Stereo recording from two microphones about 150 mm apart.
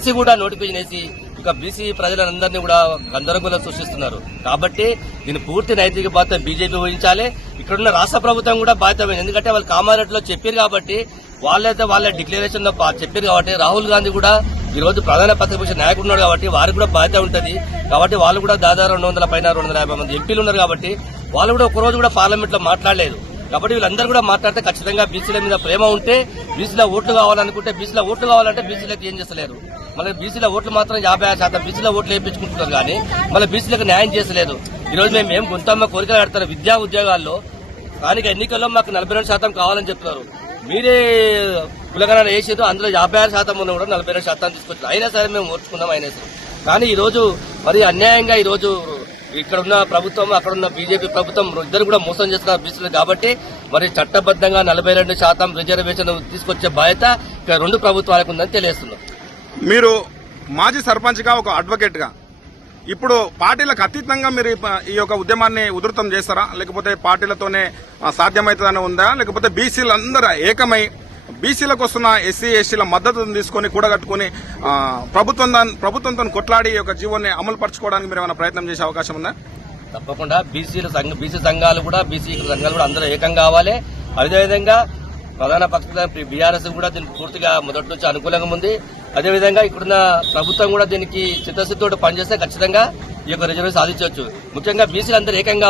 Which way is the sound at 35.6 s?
35° left (ahead or behind).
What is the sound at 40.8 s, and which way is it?
A man's voice, 35° left (ahead or behind).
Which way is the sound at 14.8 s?
Centre (ahead or behind).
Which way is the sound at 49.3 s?
35° left (ahead or behind).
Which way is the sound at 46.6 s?
35° left (ahead or behind).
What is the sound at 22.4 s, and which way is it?
A man's voice, 40° left (ahead or behind).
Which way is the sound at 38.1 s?
40° left (ahead or behind).